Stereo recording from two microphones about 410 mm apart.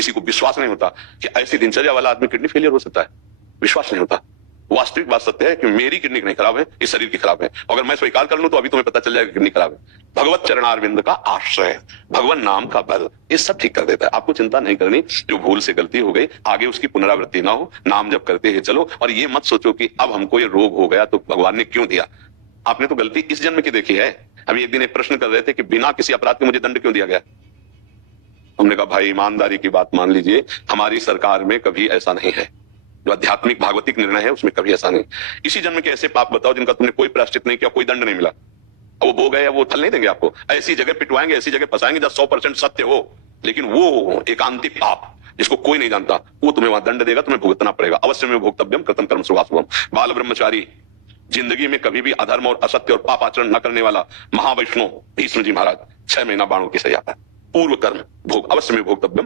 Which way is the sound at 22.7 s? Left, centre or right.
Right.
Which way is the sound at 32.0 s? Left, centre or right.
Right.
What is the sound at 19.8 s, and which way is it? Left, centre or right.
A man's voice, right.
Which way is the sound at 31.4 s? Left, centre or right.
Right.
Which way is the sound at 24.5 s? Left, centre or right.
Right.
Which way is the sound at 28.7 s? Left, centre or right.
Right.